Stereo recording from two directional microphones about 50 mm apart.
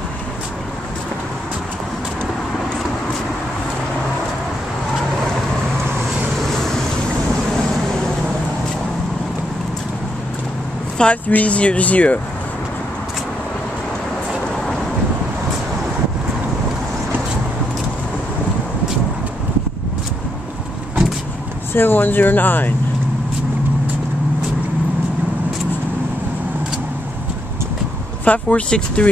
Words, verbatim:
five three zero zero. seven one zero nine. five four six three.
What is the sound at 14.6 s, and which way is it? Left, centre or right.
Vehicle, centre.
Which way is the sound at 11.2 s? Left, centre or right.
Left.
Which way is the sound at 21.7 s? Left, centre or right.
Left.